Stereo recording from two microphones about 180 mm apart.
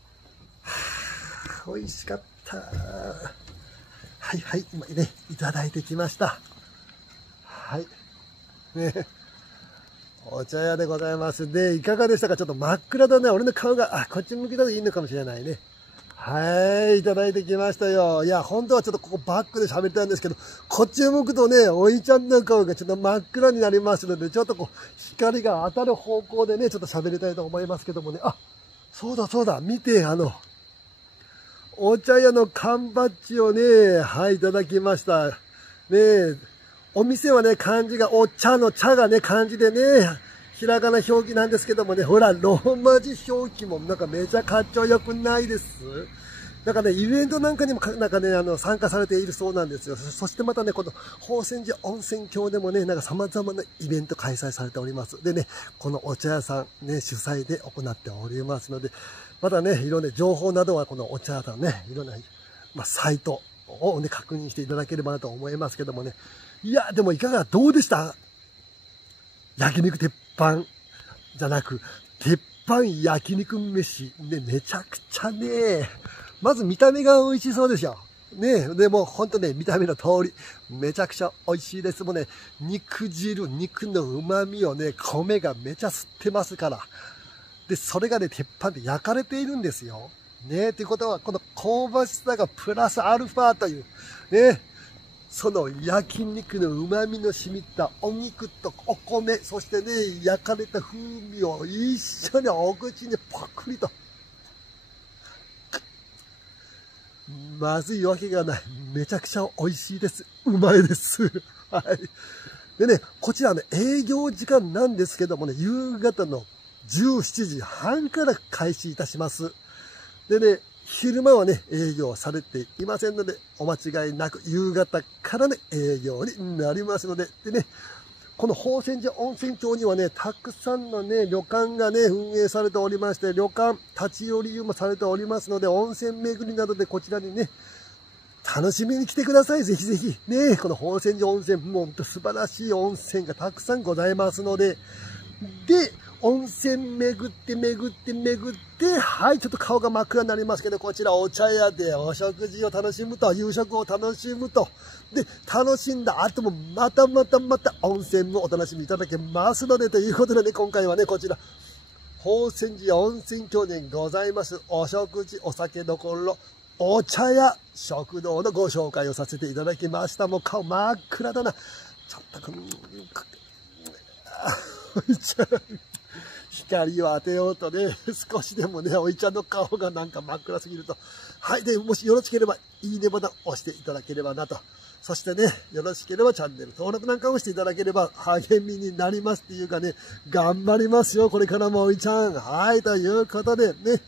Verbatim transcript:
美味しかった。はいはい、今ね、いただいてきました。はい。ね。お茶屋でございます。で、いかがでしたか？ちょっと真っ暗だね。俺の顔が、あ、こっち向きだといいのかもしれないね。はい、いただいてきましたよ。いや、本当はちょっとここバックで喋りたいんですけど、こっち向くとね、おいちゃんの顔がちょっと真っ暗になりますので、ちょっとこう、光が当たる方向でね、ちょっと喋りたいと思いますけどもね。あ、そうだそうだ、見て、あの、お茶屋の缶バッジをね、はい、いただきました。ねえ、お店はね、漢字が、お茶の茶がね、漢字でね、ひらがな表記なんですけどもね、ほら、ローマ字表記もなんかめちゃかっちょよくないです。なんかね、イベントなんかにもなんかね、あの、参加されているそうなんですよ。そしてまたね、この、宝泉寺温泉郷でもね、なんか様々なイベント開催されております。でね、このお茶屋さんね、主催で行っておりますので、またね、いろんな情報などはこのお茶屋さんね、いろんな、まあ、サイトをね、確認していただければなと思いますけどもね。いや、でもいかが、どうでした？焼肉鉄板じゃなく、鉄板焼肉飯。ね、めちゃくちゃね、まず見た目が美味しそうですよ。ね、でもほんとね、見た目の通り、めちゃくちゃ美味しいです。もうね、肉汁、肉の旨味をね、米がめちゃ吸ってますから。で、それがね、鉄板で焼かれているんですよ。ね、っていうことは、この香ばしさがプラスアルファという、ね、その焼肉の旨味の染みたお肉とお米、そしてね、焼かれた風味を一緒にお口にパクリと。まずいわけがない。めちゃくちゃ美味しいです。うまいです。はい。でね、こちらね、営業時間なんですけどもね、夕方のじゅうしちじはんから開始いたします。でね、昼間はね、営業されていませんので、お間違いなく夕方からね、営業になりますので、でね、この宝泉寺温泉郷にはね、たくさんのね、旅館がね、運営されておりまして、旅館、立ち寄りもされておりますので、温泉巡りなどでこちらにね、楽しみに来てください。ぜひぜひ。ね、この宝泉寺温泉、もうほんと素晴らしい温泉がたくさんございますので、で、温泉巡って巡って巡って、はい、ちょっと顔が真っ暗になりますけど、こちらお茶屋でお食事を楽しむと、夕食を楽しむと。で、楽しんだ後もまたまたまた温泉もお楽しみいただけますので、ということでね、今回はね、こちら、宝泉寺温泉郷にございます、お食事、お酒どころ、お茶屋食堂のご紹介をさせていただきました。もう顔真っ暗だな。ちょっとこの、おいちゃん。光を当てようとね、少しでもね、おいちゃんの顔がなんか真っ暗すぎると。はい。で、もしよろしければ、いいねボタンを押していただければなと。そしてね、よろしければチャンネル登録なんかをしていただければ励みになりますっていうかね、頑張りますよ、これからもおいちゃん。はい。ということでね、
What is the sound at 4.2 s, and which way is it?
Speech, 5° left (ahead or behind).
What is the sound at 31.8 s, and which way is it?
Speech, 10° left (ahead or behind).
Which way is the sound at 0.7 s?
15° left (ahead or behind).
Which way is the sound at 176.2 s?
10° left (ahead or behind).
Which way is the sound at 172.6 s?
15° left (ahead or behind).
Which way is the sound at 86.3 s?
Centre (ahead or behind).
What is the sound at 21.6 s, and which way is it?
Speech, 20° left (ahead or behind).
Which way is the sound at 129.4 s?
15° left (ahead or behind).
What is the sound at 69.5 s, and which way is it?
Speech, 10° left (ahead or behind).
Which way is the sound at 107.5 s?
15° left (ahead or behind).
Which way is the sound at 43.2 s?
5° left (ahead or behind).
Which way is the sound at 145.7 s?
5° left (ahead or behind).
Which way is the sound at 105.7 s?
15° left (ahead or behind).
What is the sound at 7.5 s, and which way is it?
Cricket, centre (ahead or behind).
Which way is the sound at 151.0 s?
25° left (ahead or behind).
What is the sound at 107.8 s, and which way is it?
Speech, 15° left (ahead or behind).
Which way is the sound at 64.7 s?
15° left (ahead or behind).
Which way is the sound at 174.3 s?
20° left (ahead or behind).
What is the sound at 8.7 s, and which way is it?
Speech, 15° left (ahead or behind).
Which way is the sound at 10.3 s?
20° left (ahead or behind).